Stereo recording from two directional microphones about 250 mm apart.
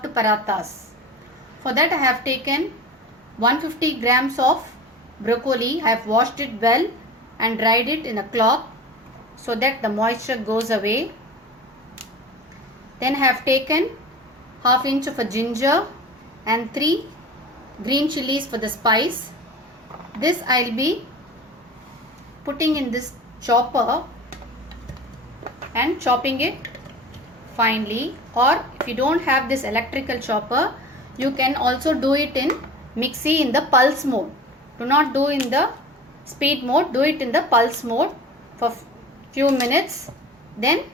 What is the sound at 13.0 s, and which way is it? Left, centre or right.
A woman's voice, centre.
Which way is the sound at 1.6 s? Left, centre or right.
Centre.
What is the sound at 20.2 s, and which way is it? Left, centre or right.
A woman's voice, centre.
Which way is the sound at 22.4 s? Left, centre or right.
Centre.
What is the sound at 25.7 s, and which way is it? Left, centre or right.
A woman's voice, centre.